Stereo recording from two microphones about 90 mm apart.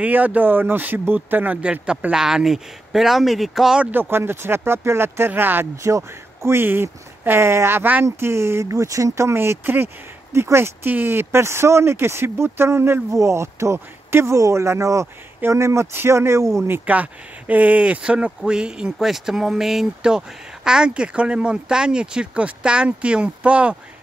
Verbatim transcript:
periodo non si buttano deltaplani, però mi ricordo quando c'era proprio l'atterraggio qui eh, avanti duecento metri di queste persone che si buttano nel vuoto, che volano, è un'emozione unica e sono qui in questo momento anche con le montagne circostanti un po'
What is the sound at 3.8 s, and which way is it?
Speech, 25° right (ahead or behind).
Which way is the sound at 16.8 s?
15° right (ahead or behind).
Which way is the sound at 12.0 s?
30° right (ahead or behind).